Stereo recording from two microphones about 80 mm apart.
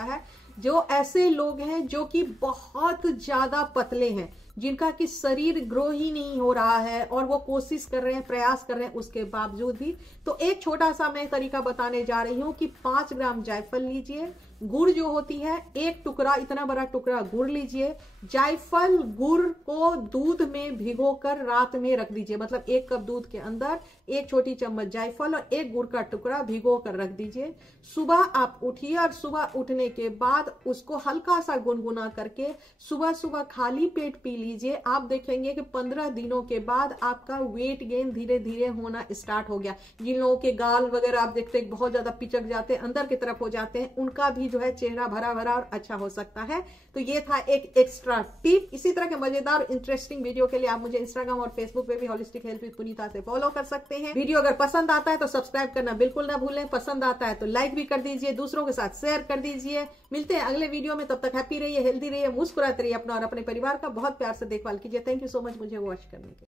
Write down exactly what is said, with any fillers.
है। जो ऐसे लोग हैं जो कि बहुत ज्यादा पतले हैं, जिनका कि शरीर ग्रो ही नहीं हो रहा है और वो कोशिश कर रहे हैं, प्रयास कर रहे हैं उसके बावजूद भी, तो एक छोटा सा मैं तरीका बताने जा रही हूँ कि पांच ग्राम जायफल लीजिए, गुड़ जो होती है एक टुकड़ा, इतना बड़ा टुकड़ा गुड़ लीजिए, जायफल गुड़ को दूध में भिगोकर रात में रख दीजिए, मतलब एक कप दूध के अंदर एक छोटी चम्मच जायफल और एक गुड़ का टुकड़ा भिगो कर रख दीजिए। सुबह आप उठिए और सुबह उठने के बाद उसको हल्का सा गुनगुना करके सुबह सुबह खाली पेट पी लीजिए। आप देखेंगे कि पंद्रह दिनों के बाद आपका वेट गेन धीरे धीरे होना स्टार्ट हो गया। जिन लोगों के गाल वगैरह आप देखते हैं बहुत ज्यादा पिचक जाते हैं, अंदर की तरफ हो जाते हैं, उनका भी जो है चेहरा भरा भरा और अच्छा हो सकता है। तो ये था एक एक्स्ट्रा टिप। इसी तरह के मजेदार इंटरेस्टिंग वीडियो के लिए आप मुझे इंस्टाग्राम और फेसबुक पे भी होलिस्टिक हेल्थ विद पुनीता से फॉलो कर सकते हैं। वीडियो अगर पसंद आता है तो सब्सक्राइब करना बिल्कुल ना भूलें, पसंद आता है तो लाइक भी कर दीजिए, दूसरों के साथ शेयर कर दीजिए। मिलते हैं अगले वीडियो में, तब तक हैप्पी रहिए, हेल्दी रहिए, मुस्कुराते रहिए, अपना और अपने परिवार का बहुत प्यार से देखभाल कीजिए। थैंक यू सो मच मुझे वॉच करने के लिए।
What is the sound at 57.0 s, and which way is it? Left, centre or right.
A woman's voice, centre.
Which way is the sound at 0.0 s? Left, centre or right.
Centre.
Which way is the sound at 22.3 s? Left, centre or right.
Centre.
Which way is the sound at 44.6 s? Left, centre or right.
Centre.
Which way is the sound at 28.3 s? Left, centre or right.
Centre.